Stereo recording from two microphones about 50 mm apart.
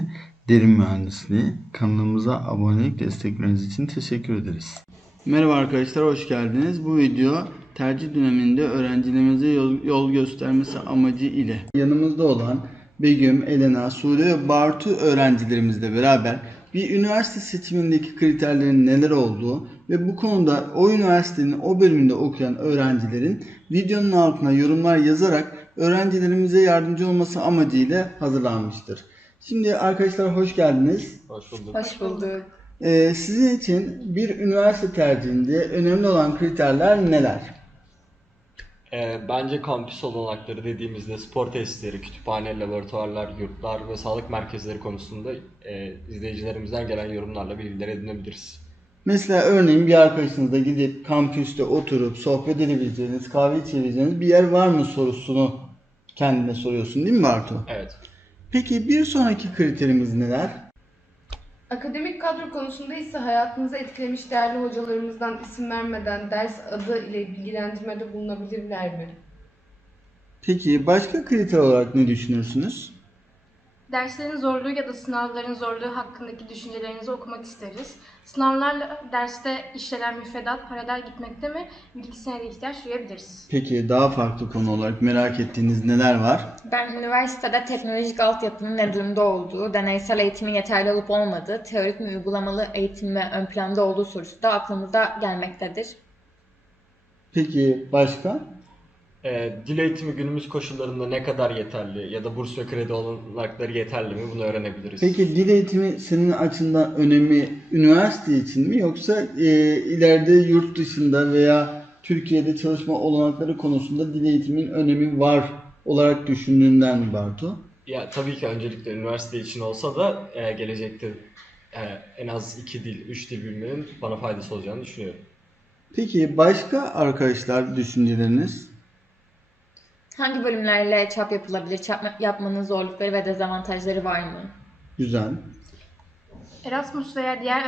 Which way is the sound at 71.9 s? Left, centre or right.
Right.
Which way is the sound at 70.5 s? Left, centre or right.
Right.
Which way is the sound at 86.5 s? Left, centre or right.
Left.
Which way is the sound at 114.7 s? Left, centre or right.
Right.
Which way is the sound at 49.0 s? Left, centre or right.
Right.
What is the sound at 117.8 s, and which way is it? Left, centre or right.
A man's voice, centre.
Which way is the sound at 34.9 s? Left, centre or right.
Right.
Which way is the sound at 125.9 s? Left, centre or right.
Right.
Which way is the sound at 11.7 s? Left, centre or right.
Right.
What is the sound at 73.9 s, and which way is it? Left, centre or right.
A woman's voice, centre.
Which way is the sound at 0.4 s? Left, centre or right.
Centre.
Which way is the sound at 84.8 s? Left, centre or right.
Right.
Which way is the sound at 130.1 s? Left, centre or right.
Left.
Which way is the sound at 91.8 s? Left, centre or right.
Left.